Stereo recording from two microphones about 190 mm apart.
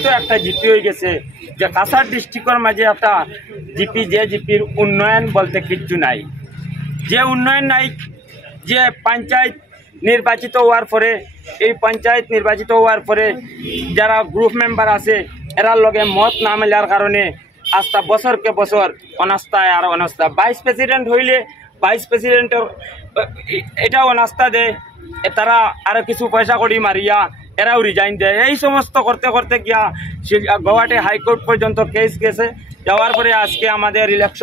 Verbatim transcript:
একটা জিপি হয়ে গেছে যে কাছাড় ডিস্ট্রিক্টের মাঝে একটা জিপি যে জিপির উন্নয়ন বলতে কিচ্ছু নাই, যে উন্নয়ন নাই, যে পঞ্চায়েত নির্বাচিত হওয়ার পরে এই পঞ্চায়েত নির্বাচিত হওয়ার পরে যারা গ্রুপ মেম্বার আছে এরার লগে মত না মেলার কারণে আস্থা বছরকে বছর অনাস্থায় আর অনাস্থা। ভাইস প্রেসিডেন্ট হইলে ভাইস প্রেসিডেন্টের এটাও অনাস্থা দেয়, তারা আরও কিছু পয়সা করি মারিয়া এরাও রিজাইন দেয়। এই সমস্ত করতে করতে গিয়া গৌহাটি হাইকোর্ট পর্যন্ত কেস গেছে, যাওয়ার পরে আজকে আমাদের ইলেকশন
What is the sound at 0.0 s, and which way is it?
A man's voice, 15° right (ahead or behind).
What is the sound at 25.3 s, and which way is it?
Speech, 5° right (ahead or behind).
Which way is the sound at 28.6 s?
30° right (ahead or behind).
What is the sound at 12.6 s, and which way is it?
A man's voice, 20° right (ahead or behind).